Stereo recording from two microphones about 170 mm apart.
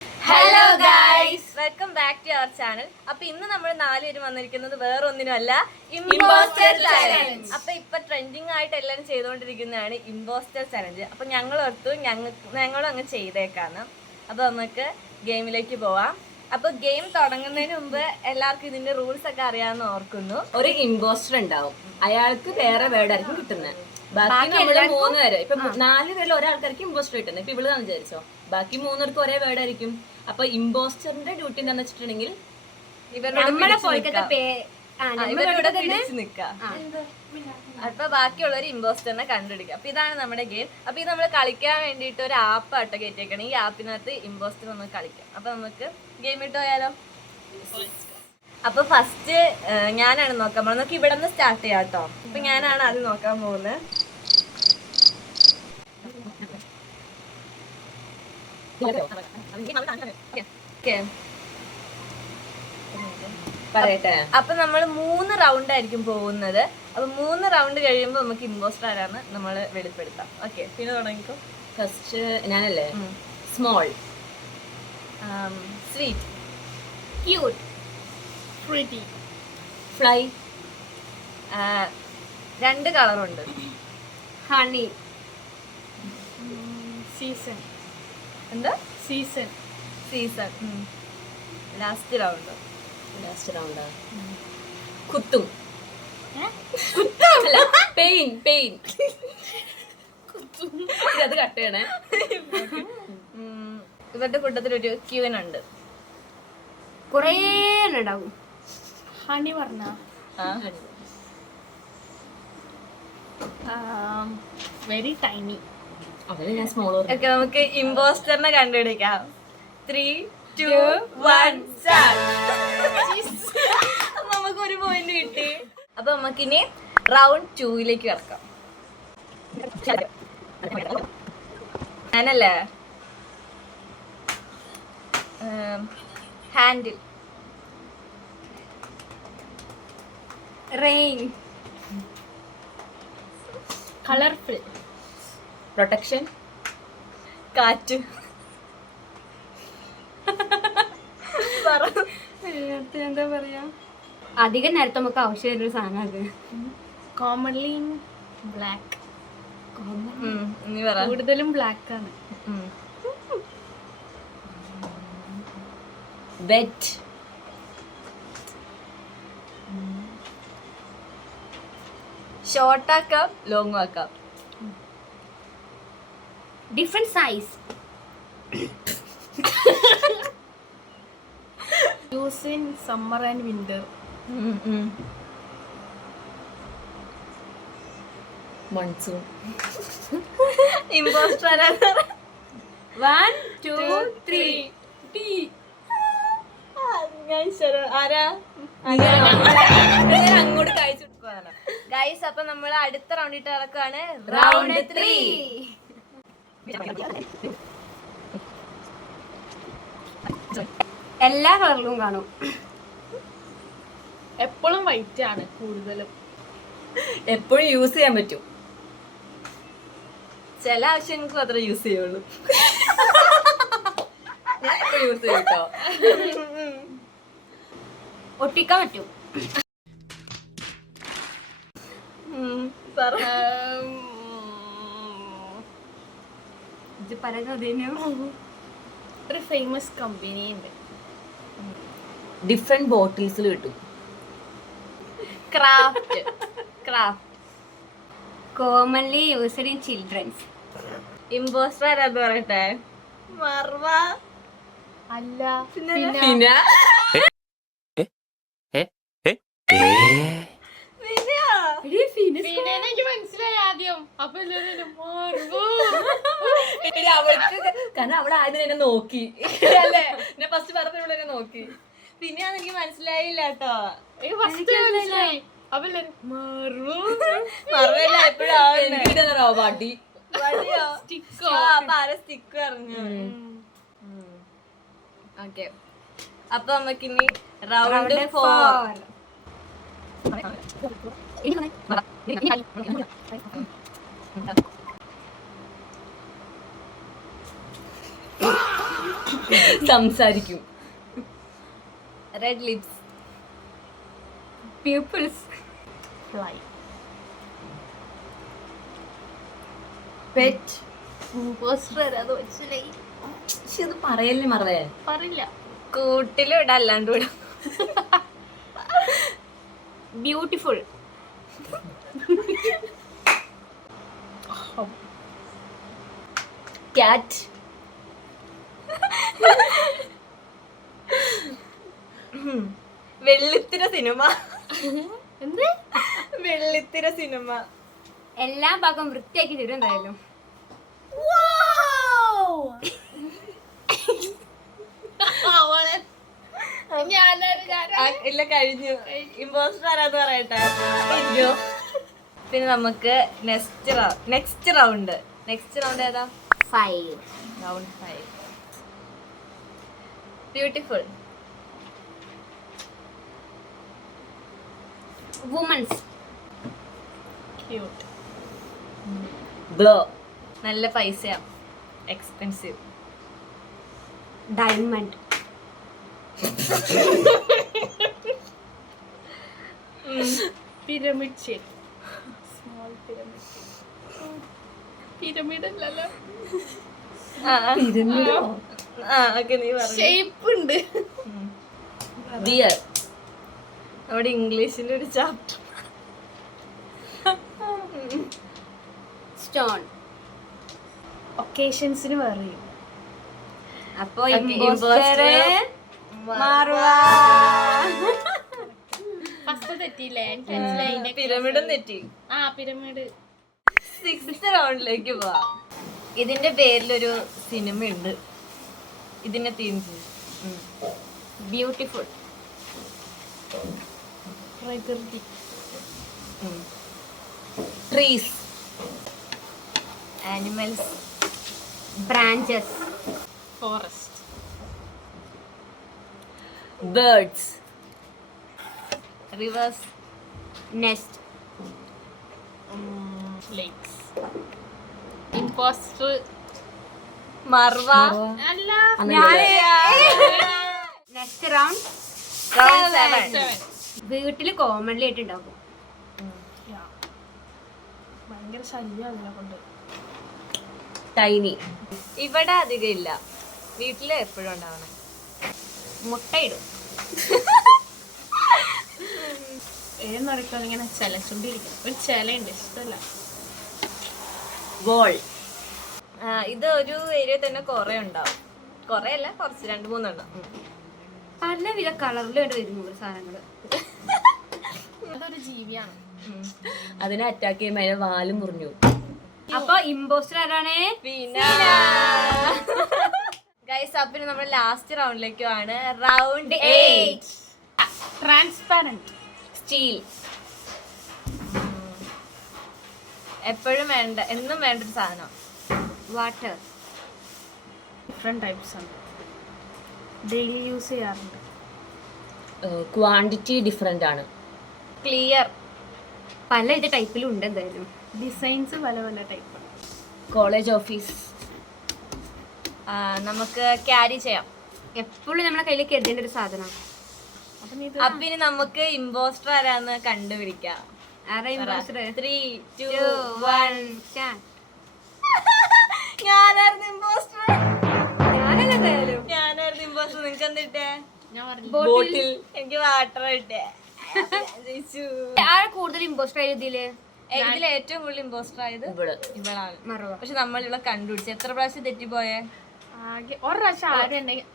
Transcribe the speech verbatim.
Hello guys, welcome back to our channel. അപ്പൊ ഇന്ന് നമ്മൾ നാലുപേരും വന്നിരിക്കുന്നത് വേറെ ഒന്നിനുമല്ല, ഇമ്പോസ്റ്റർ ചാലഞ്ച്. അപ്പൊ ഇപ്പൊ ട്രെൻഡിങ് ആയിട്ട് എല്ലാവരും ചെയ്തുകൊണ്ടിരിക്കുന്നതാണ് ഇമ്പോസ്റ്റർ ചാലഞ്ച്. അപ്പൊ ഞങ്ങൾ ഓർത്തു ഞങ്ങൾ ഞങ്ങളും അങ്ങ് ചെയ്തേക്കാന്ന്. അപ്പൊ നമുക്ക് ഗെയിമിലേക്ക് പോവാം. അപ്പൊ ഗെയിം തുടങ്ങുന്നതിന് മുമ്പ് എല്ലാവർക്കും ഇതിന്റെ റൂൾസ് ഒക്കെ അറിയാമെന്ന് ഓർക്കുന്നു. ഒരു ഇമ്പോസ്റ്റർ ഉണ്ടാവും, അയാൾക്ക് വേറെ വേർഡായിരിക്കും കിട്ടുന്നത്. ബാക്കി നമ്മള് മൂന്ന് പേര്, ഇപ്പൊ നാല് പേരിൽ ഒരാൾക്കാർക്ക് ഇമ്പോസ്റ്റർ കിട്ടുന്നത്. ഇപ്പൊ ഇവള് വിചാരിച്ചോ, ബാക്കി മൂന്നവർക്ക് ഒരേ വേർഡായിരിക്കും. അപ്പൊ ഇമ്പോസ്റ്ററിന്റെ ഡ്യൂട്ടി എന്താന്ന് വെച്ചിട്ടുണ്ടെങ്കിൽ അപ്പൊ ബാക്കിയുള്ളവർ ഇമ്പോസ്റ്ററിനെ കണ്ടുപിടിക്കുക. അപ്പൊ ഇതാണ് നമ്മുടെ ഗെയിം. അപ്പൊ ഇത് നമ്മൾ കളിക്കാൻ വേണ്ടിയിട്ട് ഒരു ആപ്പ് ആട്ടോ കയറ്റിയേക്കണം. ഈ ആപ്പിനകത്ത് ഇമ്പോസ്റ്റർ നമുക്ക് കളിക്കാം. അപ്പൊ നമുക്ക് ഗെയിം ഇട്ട് പോയാലോ? അപ്പൊ ഫസ്റ്റ് ഞാനാണ് നോക്കാൻ പോകുന്നത്. നമുക്ക് ഇവിടെ നിന്ന് സ്റ്റാർട്ട് ചെയ്യാം കേട്ടോ. ഇപ്പൊ ഞാനാണ് അത് നോക്കാൻ പോകുന്നത്. അപ്പൊ നമ്മൾ മൂന്ന് റൗണ്ട് ആയിരിക്കും പോകുന്നത്. അപ്പൊ മൂന്ന് റൗണ്ട് കഴിയുമ്പോ നമുക്ക് ഇമ്പോസ്റ്റർ ആരാണ് നമ്മൾ വെളിപ്പെടുത്താം. ഓക്കെ, പിന്നെ തുടങ്ങിക്കോ. ഫസ്റ്റ് ഞാനല്ലേ? Small, sweet, cute, pretty, fly, രണ്ട് കളറുണ്ട്, ഹണി, സീസൺ. എന്താ? Season. Season. Last round. Last റൗണ്ടാ കുത്തും. പെയിൻ. പെയിൻ. അത് കട്ട് ചെയ്യണേ. ഇവരുടെ കൂട്ടത്തിൽ ഒരു ക്യൂൻ ഉണ്ട്. കുറേ ഉണ്ടാവും. ഹണി പറഞ്ഞ വെരി ടൈനി. ഓക്കെ, നമുക്ക് ഇമ്പോസ്റ്ററിനെ കണ്ടുപിടിക്കാം. ത്രീ ടു വൺ നമുക്ക് ഒരു പോയിന്റ് കിട്ടി. അപ്പൊ നമുക്കിനി റൗണ്ട് ടൂയിലേക്ക് കിടക്കാം. ഞാനല്ലേ? ഹാൻഡിൽ, റെയിൻ, കളർഫുൾ, പ്രൊട്ടക്ഷൻ, കാറ്റ്, എന്താ പറയാ, അധികം നേരത്തെ നമുക്ക് ആവശ്യമായൊരു സാധനം. Commonly black. കൂടുതലും ബ്ലാക്ക് ആണ്. വെറ്റ്, ഷോർട്ട് ആക്കാം, ലോങ് ആക്കാം. Different size. Use in summer and winter. Monsoon. Impostor. One two three. Tea. അങ്ങോട്ട് കഴിച്ചു കൊടുക്കുവാണ് ഗൈസ്. അപ്പൊ നമ്മൾ അടുത്ത റൗണ്ടിട്ട് ഇറക്കാണ്. Round three. എല്ലാ കളറിലും കാണും. എപ്പോഴും വൈറ്റ് ആണ് കൂടുതലും. എപ്പോഴും യൂസ് ചെയ്യാൻ പറ്റും. ചില ആവശ്യങ്ങൾക്ക് മാത്രമേ യൂസ് ചെയ്യുള്ളൂ. ഞാൻ എപ്പോഴും യൂസ് ചെയ്യും കേട്ടോ. ഒട്ടിക്കാൻ പറ്റും. ഒരു ഫേമസ് കമ്പനി ഉണ്ട്. ഡിഫറെന്റ് ബോട്ടിൽസിൽ കിട്ടും. Craft. Craft. Commonly used in children's. Impostor ആരാന്ന് പറയട്ടെ? മർവ. അല്ല, പിന്നെ മനസ്സിലായി ആദ്യം. അപ്പൊ കാരണം അവിടെ ആദ്യം എന്നെ നോക്കി അല്ലേ? ഞാൻ ഫസ്റ്റ് പറഞ്ഞപ്പോൾ എന്നെ നോക്കി. പിന്നെ എനിക്ക് മനസ്സിലായില്ല കേട്ടോ. വടി. വടിയോ? സ്റ്റിക്കോ? അപ്പൊ ആരെ സ്റ്റിക്ക് പറഞ്ഞു. ഓക്കെ, അപ്പൊ നമുക്കിനി റൗണ്ട് ഫോർ. സംസാരിക്കും. Red lips, pupils, fly, pet, poster. അത് വെച്ചില്ലേ ഇത് പറയല്ലേ മറവേ പറയില്ല. കൂട്ടിലും ഇടാം അല്ലാണ്ട് വിടാം. Beautiful, cat, വെള്ളിത്തിര cinema. എന്ത് വെള്ളിത്തിര സിനിമ? എല്ലാ ഭാഗം വൃത്തിയാക്കി തരും എന്തായാലും. ഇല്ല, കഴിഞ്ഞു. ഇമ്പോസ്റ്റർ ആരാന്ന് പറയട്ടെ. പിന്നെ നമുക്ക് next next round next round ഏതാ? Five. Round five. Beautiful, women's, cute, നല്ല പൈസയാ, expensive, diamond, pyramid shape, small pyramid, pyramid അല്ലല്ലോ, ഷേപ്പ് ഉണ്ട്. ബിയർ, നമ്മുടെ ഇംഗ്ലീഷിന്റെ ഒരു ചാപ്റ്റർ. സ്റ്റോൺ, ഒക്കേഷൻസിന് പറയും. അപ്പൊ പിരമിഡും തെറ്റി. ആ പിരമിഡ്. സിക്സ്ത് റൗണ്ടിലേക്ക് പോവാം. ഇതിന്റെ പേരിലൊരു സിനിമ ഉണ്ട്. ഇതിന്റെ തീം ബ്യൂട്ടിഫുൾ, പ്രകൃതി, trees, animals, branches, forest, birds, reverse, nest, lakes. Impostor Marwa അല്ല. Next round seven. വീട്ടില് കോമൺലി ആയിട്ടുണ്ടാവും. ഭയങ്കര ശല്യം കൊണ്ട്. ടൈനി, ഇവിടെ അധികം ഇല്ല, വീട്ടില് എപ്പോഴും ഉണ്ടാവണം. മുട്ടയിടും. ഏത് നടക്കാൻ ഇങ്ങനെ ചലച്ചുണ്ടിരിക്കും. ഒരു ചിലയുണ്ട്, ഇഷ്ടമല്ല. ബോൾ, ഇത് ഒരു ഏരിയ തന്നെ കൊറേ ഉണ്ടാവും. കൊറേ അല്ല, കുറച്ച് രണ്ട് മൂന്നെണ്ണം. പലവിധ കളറിലായിട്ട് വരുന്നു സാധനങ്ങള്. അതൊരു ജീവിയാണ്. അതിനെ അറ്റാക്ക് ചെയ്യുമ്പോ അതിന്റെ വാല് മുറിഞ്ഞു. അപ്പൊ ഇമ്പോസ്റ്റർ ആരാണ്? ഗൈസ്, അപ്പൊ നമ്മൾ last റൗണ്ടിലേക്കാണ്. Round eight. Transparent, steel, എപ്പോഴും വേണ്ട, എന്നും വേണ്ട ഒരു സാധനം. വാട്ടർ, ഡിഫറെന്റ് ടൈപ്സ് ആണ്, ഡെയിലി യൂസ് ചെയ്യാറുണ്ട്. ക്വാണ്ടിറ്റി ഡിഫറെന്റ് ആണ്. ക്ലിയർ, പല ഇത് ടൈപ്പിലും ഉണ്ട്. എന്തായാലും ഡിസൈൻസ് പല പല ടൈപ്പാണ്. കോളേജ് ഓഫീസ്, നമുക്ക് ക്യാരി ചെയ്യാം. എപ്പോഴും നമ്മളെ കയ്യിൽ കരുതേണ്ട ഒരു സാധനമാണ്. അപ്പൊ ഇനി നമുക്ക് ഇമ്പോസ്റ്റർ ആരാന്ന് കണ്ടുപിടിക്കാം. ത്രീ ടു വൺ ഞാനായിരുന്നു ഇമ്പോസ്റ്റർ. ഞാനല്ലായാലും ഞാനായിരുന്നു ഇമ്പോസ്റ്റർ. നിനക്ക് എന്തിട്ടേ? ബോട്ടിൽ. എനിക്ക് വാട്ടർ ഇട്ടേ. കൂടുതൽ ഇമ്പോസ്റ്റർ ആയതില് ഇതിൽ ഏറ്റവും കൂടുതൽ ഇമ്പോസ്റ്റർ ആയത് ഇവളാണ്. പക്ഷെ നമ്മളിവിടെ കണ്ടുപിടിച്ചു. എത്ര പ്രാവശ്യം തെറ്റിപ്പോയേ? ആകെ ഒരു പ്രാവശ്യം ആരും ഉണ്ടെങ്കിൽ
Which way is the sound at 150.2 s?
10° right (ahead or behind).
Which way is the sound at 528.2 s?
10° left (ahead or behind).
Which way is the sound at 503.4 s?
10° left (ahead or behind).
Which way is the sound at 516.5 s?
10° right (ahead or behind).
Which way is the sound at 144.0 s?
25° right (ahead or behind).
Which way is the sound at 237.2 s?
15° right (ahead or behind).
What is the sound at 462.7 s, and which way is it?
A woman's voice, centre (ahead or behind).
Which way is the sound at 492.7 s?
10° left (ahead or behind).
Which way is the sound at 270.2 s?
25° left (ahead or behind).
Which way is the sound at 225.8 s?
25° right (ahead or behind).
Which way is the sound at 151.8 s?
10° left (ahead or behind).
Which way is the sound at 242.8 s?
25° left (ahead or behind).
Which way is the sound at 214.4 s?
25° right (ahead or behind).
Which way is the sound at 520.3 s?
25° left (ahead or behind).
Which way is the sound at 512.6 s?
25° left (ahead or behind).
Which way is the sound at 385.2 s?
25° right (ahead or behind).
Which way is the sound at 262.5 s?
25° right (ahead or behind).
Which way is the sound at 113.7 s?
25° right (ahead or behind).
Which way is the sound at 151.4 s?
20° left (ahead or behind).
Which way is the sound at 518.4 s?
20° right (ahead or behind).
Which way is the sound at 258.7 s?
Centre (ahead or behind).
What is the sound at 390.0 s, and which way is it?
A woman's voice, 25° right (ahead or behind).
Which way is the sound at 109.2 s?
25° right (ahead or behind).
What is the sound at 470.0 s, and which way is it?
Speech, 25° right (ahead or behind).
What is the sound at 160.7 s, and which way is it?
Speech, 25° right (ahead or behind).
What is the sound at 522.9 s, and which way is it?
A woman's voice, 10° left (ahead or behind).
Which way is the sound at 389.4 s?
10° left (ahead or behind).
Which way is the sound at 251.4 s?
10° left (ahead or behind).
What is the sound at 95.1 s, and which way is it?
Speech, 25° left (ahead or behind).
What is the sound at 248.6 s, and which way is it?
A woman's voice, 15° right (ahead or behind).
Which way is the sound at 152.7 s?
15° right (ahead or behind).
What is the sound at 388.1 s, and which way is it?
A woman's voice, 25° right (ahead or behind).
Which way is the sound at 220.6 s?
65° left (ahead or behind).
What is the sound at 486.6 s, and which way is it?
A woman's voice, 25° left (ahead or behind).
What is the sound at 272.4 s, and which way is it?
A woman's voice, centre (ahead or behind).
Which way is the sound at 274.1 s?
20° right (ahead or behind).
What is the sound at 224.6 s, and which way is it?
Speech, 20° left (ahead or behind).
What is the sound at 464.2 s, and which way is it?
A woman's voice, 5° left (ahead or behind).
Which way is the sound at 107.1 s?
15° right (ahead or behind).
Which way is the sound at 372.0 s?
65° left (ahead or behind).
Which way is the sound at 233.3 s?
25° right (ahead or behind).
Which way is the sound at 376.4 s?
25° left (ahead or behind).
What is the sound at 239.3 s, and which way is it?
A woman's voice, 25° right (ahead or behind).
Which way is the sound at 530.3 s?
Centre (ahead or behind).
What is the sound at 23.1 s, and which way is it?
A woman's voice, 25° left (ahead or behind).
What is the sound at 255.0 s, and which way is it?
A woman's voice, 20° right (ahead or behind).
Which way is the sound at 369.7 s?
25° left (ahead or behind).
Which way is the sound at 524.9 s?
10° right (ahead or behind).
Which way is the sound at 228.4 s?
15° right (ahead or behind).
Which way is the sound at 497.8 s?
20° right (ahead or behind).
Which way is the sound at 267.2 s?
25° right (ahead or behind).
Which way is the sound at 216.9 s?
20° left (ahead or behind).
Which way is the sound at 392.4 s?
20° left (ahead or behind).